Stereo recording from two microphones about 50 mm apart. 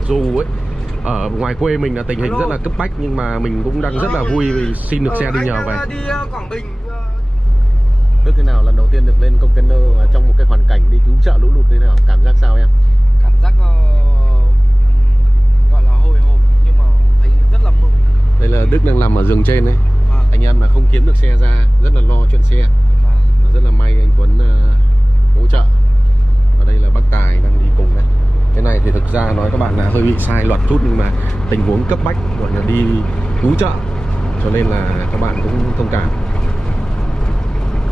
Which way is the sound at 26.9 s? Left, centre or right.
Left.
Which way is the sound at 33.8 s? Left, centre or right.
Centre.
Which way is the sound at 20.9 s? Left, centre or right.
Left.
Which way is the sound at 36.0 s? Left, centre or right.
Centre.